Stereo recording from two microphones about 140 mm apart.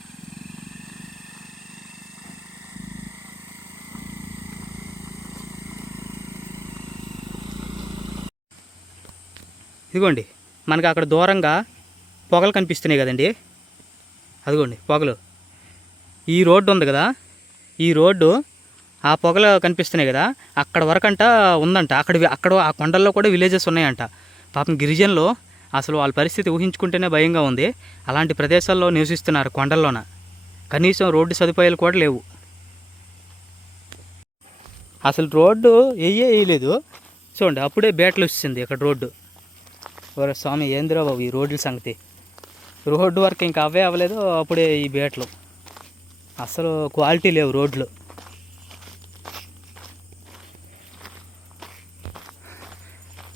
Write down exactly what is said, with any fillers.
ఇదిగోండి మనకి అక్కడ దూరంగా పొగలు కనిపిస్తున్నాయి కదండి, అదిగోండి పొగలు. ఈ రోడ్డు ఉంది కదా, ఈ రోడ్డు ఆ పొగలు కనిపిస్తున్నాయి కదా, అక్కడ వరకంట ఉందంట. అక్కడ అక్కడ ఆ కొండల్లో కూడా విలేజెస్ ఉన్నాయంట. పాపం గిరిజనులు అసలు వాళ్ళ పరిస్థితి ఊహించుకుంటేనే భయంగా ఉంది. అలాంటి ప్రదేశాల్లో నివసిస్తున్నారు కొండల్లోన. కనీసం రోడ్డు సదుపాయాలు కూడా లేవు. అసలు రోడ్డు వేయే వేయలేదు. చూడండి అప్పుడే బేటలు వచ్చింది ఇక్కడ రోడ్డు. ఓరే స్వామి, ఏందిరా బాబు ఈ రోడ్ల సంగతి. రోడ్డు వరకు ఇంకా అవే అవ్వలేదు, అప్పుడే ఈ బేటలు. అసలు క్వాలిటీ లేవు రోడ్లు.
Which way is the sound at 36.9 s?
15° left (ahead or behind).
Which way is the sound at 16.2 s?
5° right (ahead or behind).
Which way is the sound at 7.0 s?
35° right (ahead or behind).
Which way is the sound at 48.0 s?
5° right (ahead or behind).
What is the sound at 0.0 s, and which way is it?
Vehicle, centre (ahead or behind).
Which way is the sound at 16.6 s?
5° left (ahead or behind).